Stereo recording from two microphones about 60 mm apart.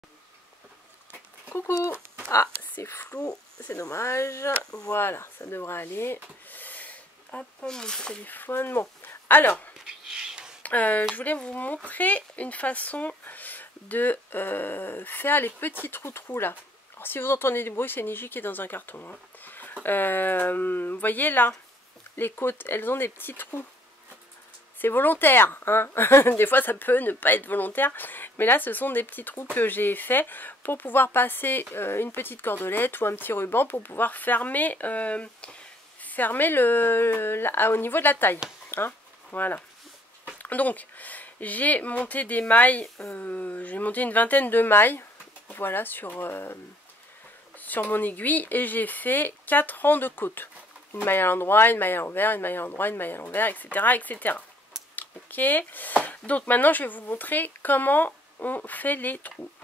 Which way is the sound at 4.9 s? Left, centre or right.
Left.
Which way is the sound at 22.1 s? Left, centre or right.
Left.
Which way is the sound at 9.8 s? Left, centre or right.
Centre.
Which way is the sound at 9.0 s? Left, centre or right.
Left.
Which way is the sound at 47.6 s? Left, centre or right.
Left.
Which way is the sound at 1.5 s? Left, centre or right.
Left.